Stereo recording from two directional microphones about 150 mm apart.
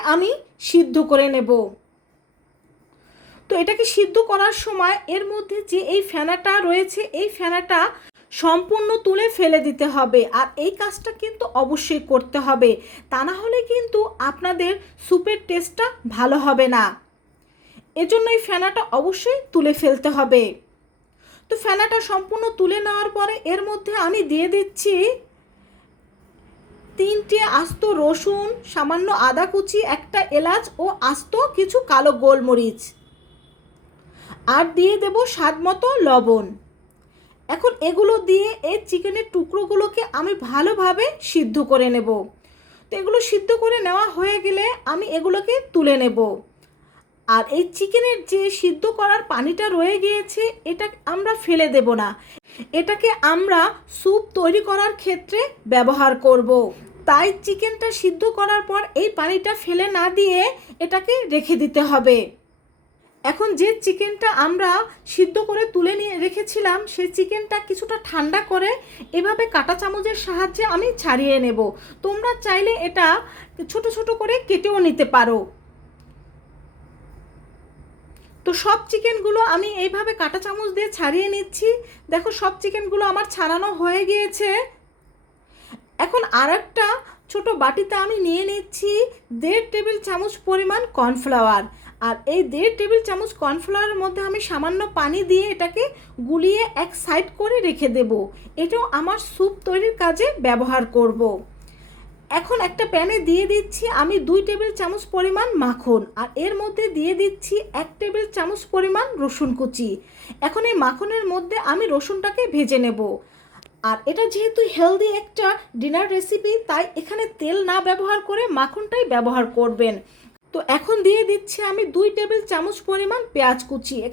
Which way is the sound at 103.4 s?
20° left (ahead or behind).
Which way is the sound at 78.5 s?
10° left (ahead or behind).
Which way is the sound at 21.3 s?
20° left (ahead or behind).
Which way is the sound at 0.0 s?
25° left (ahead or behind).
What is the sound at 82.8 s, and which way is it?
A woman's voice, 15° left (ahead or behind).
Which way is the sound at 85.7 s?
20° left (ahead or behind).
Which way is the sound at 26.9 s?
20° left (ahead or behind).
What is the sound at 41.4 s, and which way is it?
Speech, 20° left (ahead or behind).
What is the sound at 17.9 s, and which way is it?
A woman's voice, 15° left (ahead or behind).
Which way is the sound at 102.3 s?
15° left (ahead or behind).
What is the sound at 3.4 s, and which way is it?
A woman's voice, 15° left (ahead or behind).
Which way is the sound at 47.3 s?
20° left (ahead or behind).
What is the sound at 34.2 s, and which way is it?
A woman's voice, 25° left (ahead or behind).